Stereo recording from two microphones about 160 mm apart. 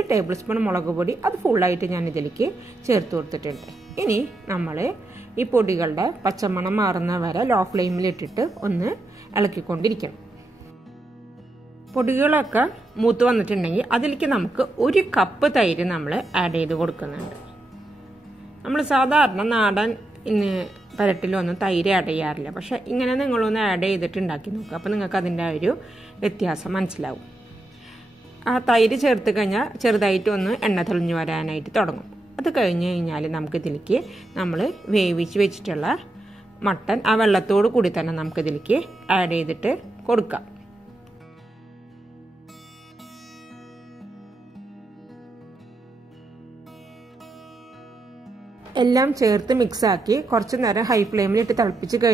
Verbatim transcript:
Table spoon മുളക് പൊടി അത് ഫുള്ളായിട്ട് ഞാൻ ഇതിലേക്ക് ചേർത്ത് കൊടുത്തിട്ടുണ്ട്. ഇനി നമ്മൾ ഈ പൊടികളുടെ പച്ചമണം മാറുന്ന വരെ ലോ ഫ്ലെയിമിലിട്ടിട്ട് ഒന്ന് ഇളക്കിക്കൊണ്ടിരിക്കണം. പൊടികളൊക്കെ മൂത്ത് വന്നിട്ടുണ്ടെങ്കിൽ അതിലേക്ക് നമുക്ക് ഒരു കപ്പ് തൈര് നമ്മൾ ആഡ് ചെയ്ത് കൊടുക്കുന്നുണ്ട്. നമ്മൾ സാധാരണ നാടൻ പരട്ടിലൊന്നും തൈര് ആഡ് ചെയ്യാറില്ല. പക്ഷെ ഇങ്ങനെ നിങ്ങളൊന്ന് ആഡ് ചെയ്തിട്ട് ഉണ്ടാക്കി നോക്കുക. അപ്പോൾ നിങ്ങൾക്ക് അതിൻ്റെ ഒരു വ്യത്യാസം മനസ്സിലാവും. ആ തൈര് ചേർത്ത് കഴിഞ്ഞാൽ ചെറുതായിട്ടൊന്ന് എണ്ണ തെളിഞ്ഞു വരാനായിട്ട് തുടങ്ങും. അത് കഴിഞ്ഞ് കഴിഞ്ഞാൽ നമുക്കിതിലേക്ക് നമ്മൾ വേവിച്ച് വെച്ചിട്ടുള്ള മട്ടൻ ആ വെള്ളത്തോട് കൂടി തന്നെ നമുക്കിതിലേക്ക് ആഡ് ചെയ്തിട്ട് കൊടുക്കാം. എല്ലാം ചേർത്ത് മിക്സാക്കി കുറച്ച് നേരം ഹൈ ഫ്ലെയിമിലിട്ട് തിളപ്പിച്ച് കഴിഞ്ഞ്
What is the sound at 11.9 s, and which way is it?
A woman's voice, 15° right (ahead or behind).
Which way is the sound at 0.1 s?
20° right (ahead or behind).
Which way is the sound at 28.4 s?
Centre (ahead or behind).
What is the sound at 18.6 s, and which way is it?
A woman's voice, 5° right (ahead or behind).